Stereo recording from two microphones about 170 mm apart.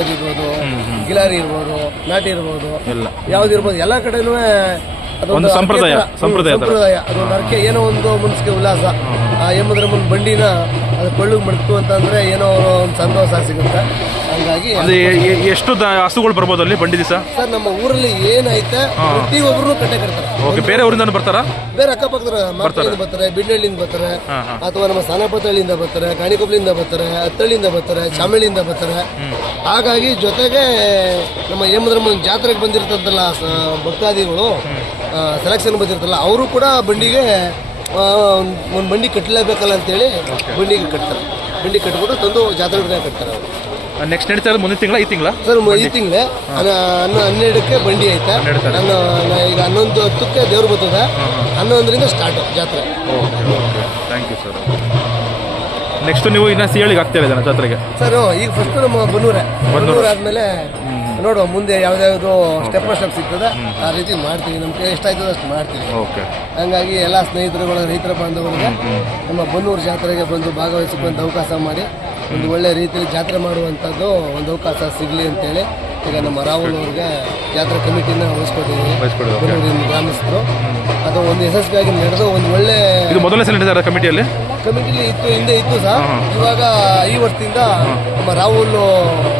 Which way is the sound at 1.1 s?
5° right (ahead or behind).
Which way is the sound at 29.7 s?
5° right (ahead or behind).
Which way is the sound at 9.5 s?
Centre (ahead or behind).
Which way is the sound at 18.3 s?
Centre (ahead or behind).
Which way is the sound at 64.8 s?
Centre (ahead or behind).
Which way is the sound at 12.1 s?
5° right (ahead or behind).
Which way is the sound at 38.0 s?
5° right (ahead or behind).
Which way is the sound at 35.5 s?
30° right (ahead or behind).